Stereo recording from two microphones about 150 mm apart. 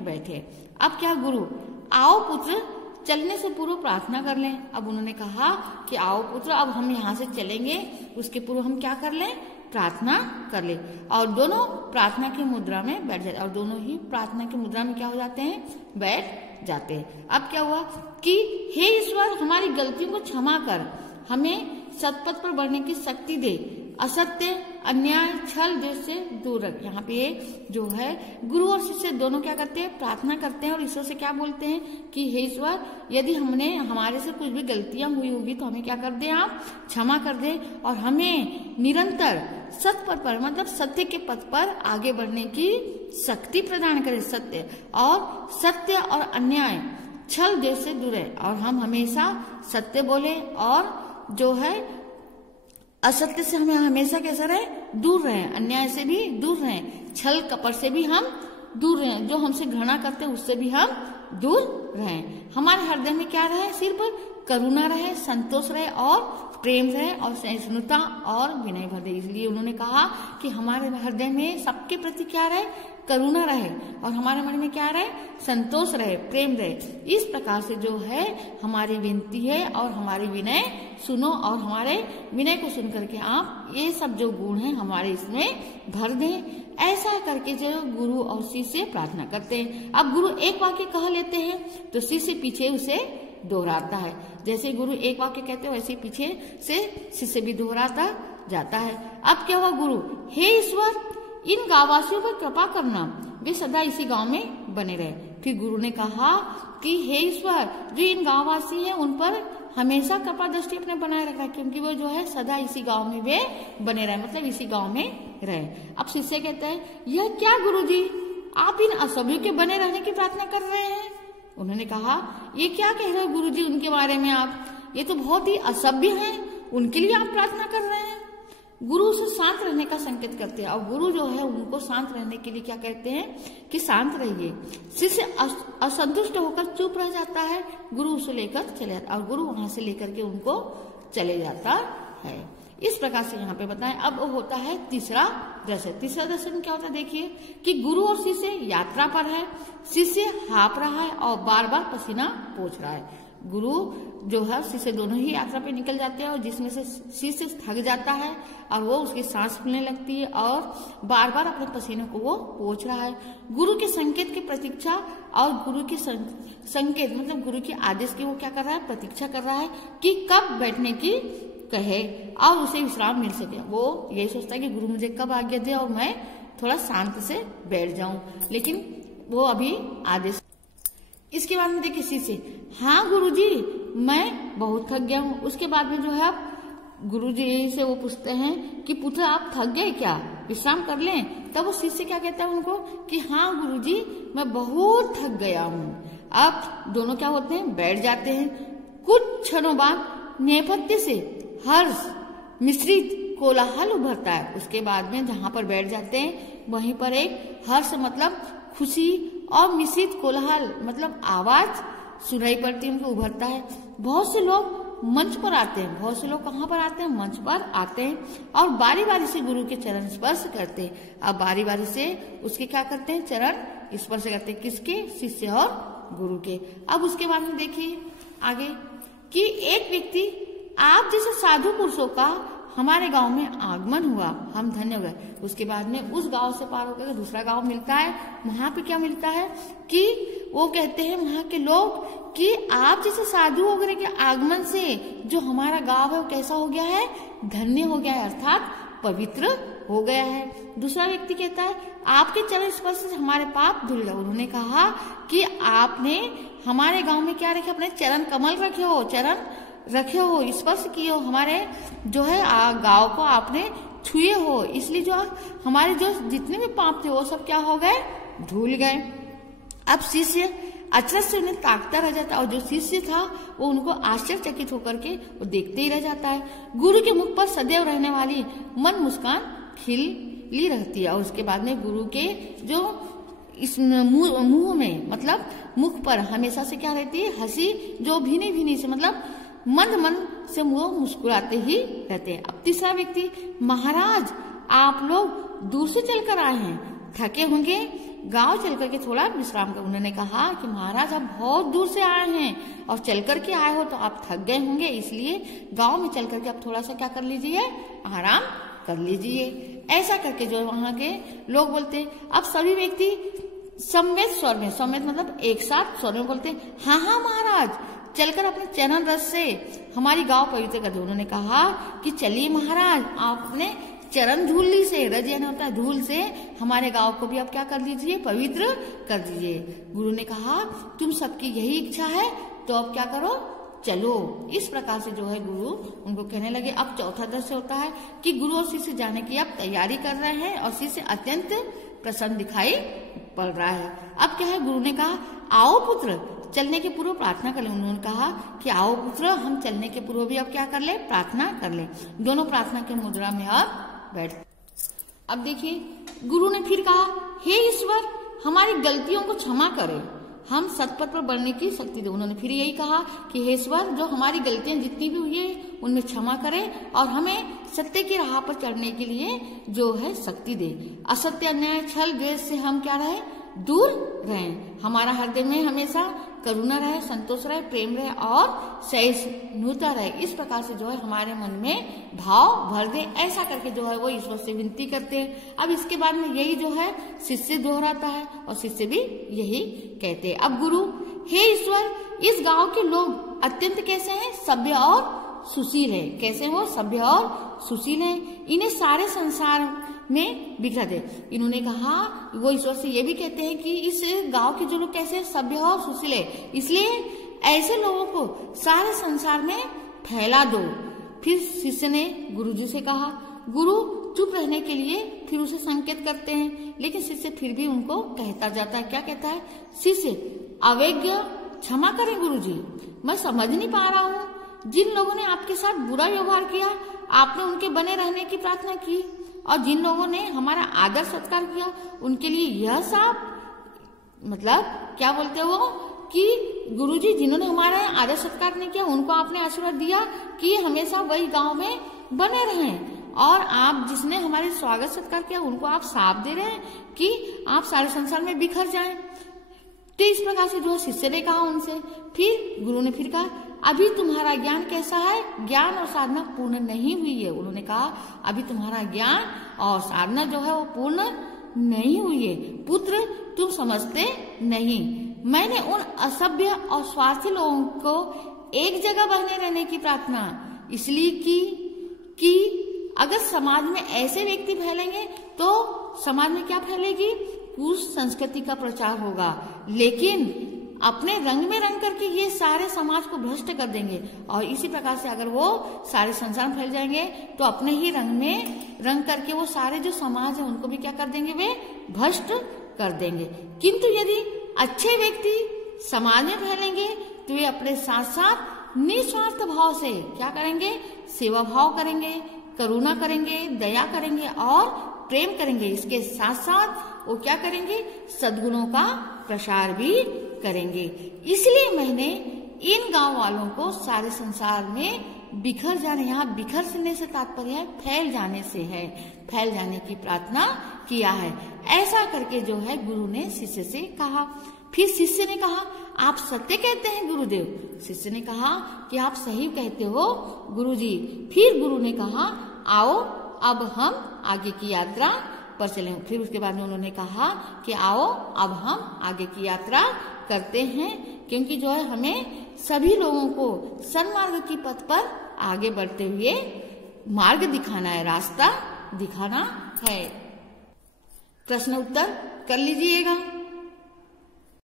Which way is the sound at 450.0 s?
45° left (ahead or behind).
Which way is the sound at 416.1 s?
40° left (ahead or behind).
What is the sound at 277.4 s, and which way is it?
A woman's voice, 45° left (ahead or behind).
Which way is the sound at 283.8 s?
55° left (ahead or behind).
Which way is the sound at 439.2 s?
35° left (ahead or behind).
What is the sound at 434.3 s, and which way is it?
A woman's voice, 40° left (ahead or behind).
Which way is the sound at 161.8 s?
45° left (ahead or behind).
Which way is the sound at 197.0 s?
35° left (ahead or behind).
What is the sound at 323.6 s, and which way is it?
A woman's voice, 50° left (ahead or behind).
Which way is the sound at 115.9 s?
40° left (ahead or behind).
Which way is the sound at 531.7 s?
35° left (ahead or behind).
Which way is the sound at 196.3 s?
45° left (ahead or behind).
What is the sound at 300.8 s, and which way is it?
A woman's voice, 40° left (ahead or behind).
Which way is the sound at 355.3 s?
35° left (ahead or behind).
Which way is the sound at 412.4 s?
35° left (ahead or behind).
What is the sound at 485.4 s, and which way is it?
A woman's voice, 45° left (ahead or behind).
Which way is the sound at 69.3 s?
45° left (ahead or behind).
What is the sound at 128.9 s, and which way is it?
A woman's voice, 35° left (ahead or behind).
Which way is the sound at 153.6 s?
45° left (ahead or behind).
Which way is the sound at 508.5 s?
40° left (ahead or behind).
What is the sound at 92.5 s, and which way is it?
A woman's voice, 45° left (ahead or behind).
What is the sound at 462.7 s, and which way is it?
A woman's voice, 45° left (ahead or behind).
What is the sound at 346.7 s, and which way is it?
A woman's voice, 45° left (ahead or behind).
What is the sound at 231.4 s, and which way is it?
A woman's voice, 45° left (ahead or behind).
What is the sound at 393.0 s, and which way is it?
A woman's voice, 40° left (ahead or behind).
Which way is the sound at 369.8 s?
35° left (ahead or behind).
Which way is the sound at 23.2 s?
40° left (ahead or behind).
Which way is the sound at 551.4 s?
35° left (ahead or behind).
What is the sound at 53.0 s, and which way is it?
A woman's voice, 55° left (ahead or behind).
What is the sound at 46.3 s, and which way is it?
A woman's voice, 45° left (ahead or behind).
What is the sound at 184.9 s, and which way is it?
A woman's voice, 40° left (ahead or behind).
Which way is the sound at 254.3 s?
50° left (ahead or behind).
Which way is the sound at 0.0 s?
45° left (ahead or behind).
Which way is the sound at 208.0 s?
45° left (ahead or behind).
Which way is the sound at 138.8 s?
50° left (ahead or behind).